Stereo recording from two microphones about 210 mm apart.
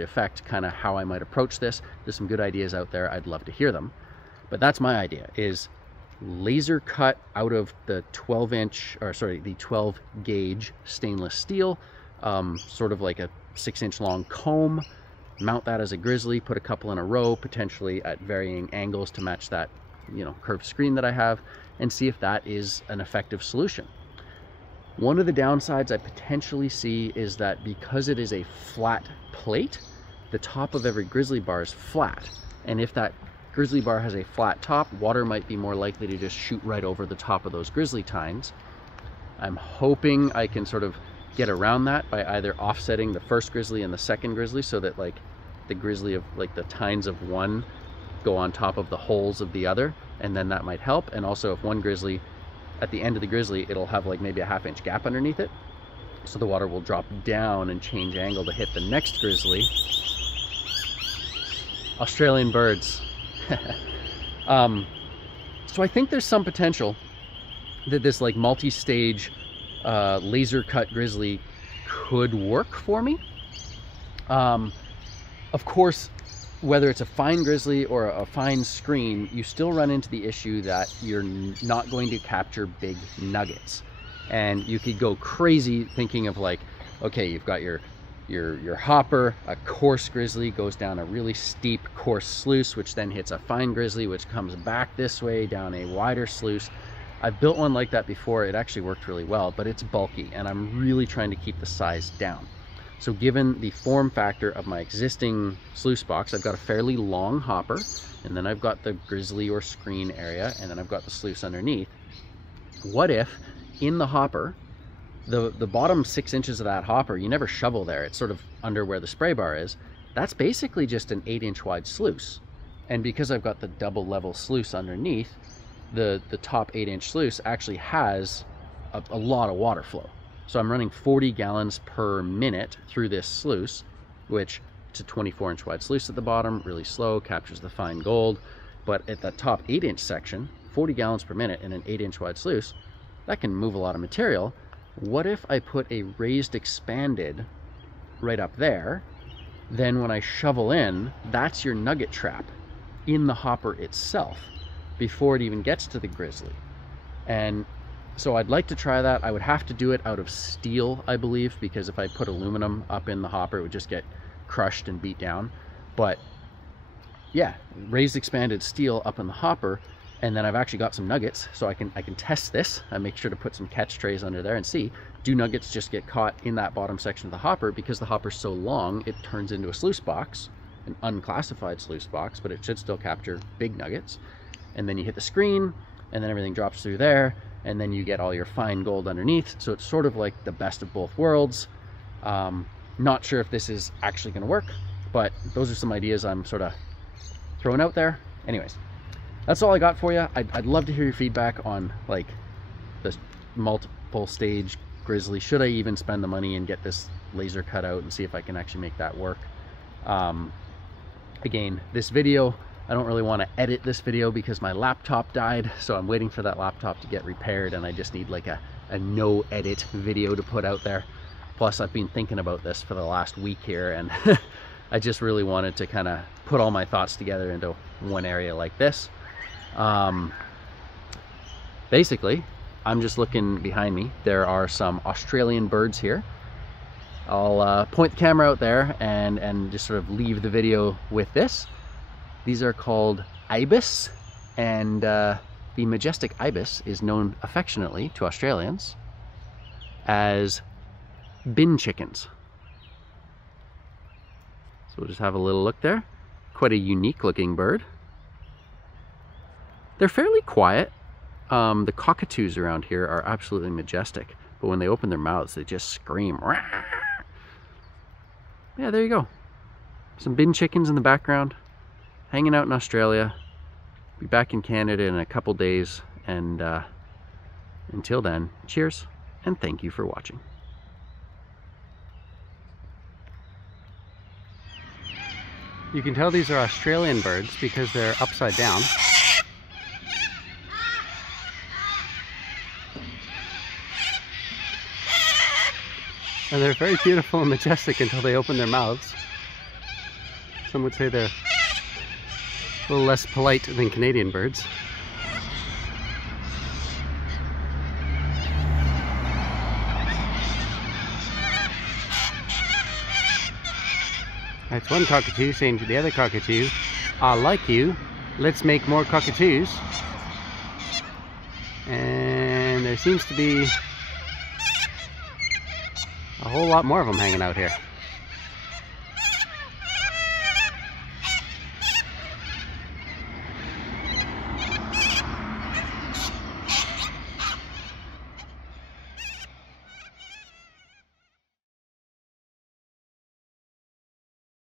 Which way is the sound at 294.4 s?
15° right (ahead or behind).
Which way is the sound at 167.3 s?
10° left (ahead or behind).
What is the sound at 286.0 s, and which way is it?
Speech, 10° left (ahead or behind).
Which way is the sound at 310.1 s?
35° left (ahead or behind).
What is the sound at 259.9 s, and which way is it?
Speech, 5° left (ahead or behind).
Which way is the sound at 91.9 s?
10° left (ahead or behind).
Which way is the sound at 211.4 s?
10° left (ahead or behind).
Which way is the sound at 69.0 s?
5° left (ahead or behind).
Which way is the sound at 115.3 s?
5° left (ahead or behind).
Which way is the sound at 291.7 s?
25° left (ahead or behind).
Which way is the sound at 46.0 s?
5° left (ahead or behind).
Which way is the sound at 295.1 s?
5° left (ahead or behind).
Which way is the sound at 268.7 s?
5° left (ahead or behind).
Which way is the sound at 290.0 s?
50° left (ahead or behind).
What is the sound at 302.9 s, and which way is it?
Speech, 10° left (ahead or behind).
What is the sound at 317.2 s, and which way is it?
Speech, 10° left (ahead or behind).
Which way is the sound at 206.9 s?
10° left (ahead or behind).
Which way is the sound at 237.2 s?
15° left (ahead or behind).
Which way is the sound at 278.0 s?
5° left (ahead or behind).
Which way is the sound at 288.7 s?
15° right (ahead or behind).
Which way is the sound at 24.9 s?
10° left (ahead or behind).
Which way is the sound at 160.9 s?
5° left (ahead or behind).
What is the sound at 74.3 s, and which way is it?
Speech, 5° left (ahead or behind).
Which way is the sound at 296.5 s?
10° left (ahead or behind).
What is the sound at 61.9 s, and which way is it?
Speech, 10° left (ahead or behind).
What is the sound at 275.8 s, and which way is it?
Speech, 5° left (ahead or behind).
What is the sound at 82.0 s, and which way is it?
Speech, 10° left (ahead or behind).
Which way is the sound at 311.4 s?
5° left (ahead or behind).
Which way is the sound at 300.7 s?
10° left (ahead or behind).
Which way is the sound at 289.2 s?
40° right (ahead or behind).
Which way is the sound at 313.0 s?
5° left (ahead or behind).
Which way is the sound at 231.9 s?
10° left (ahead or behind).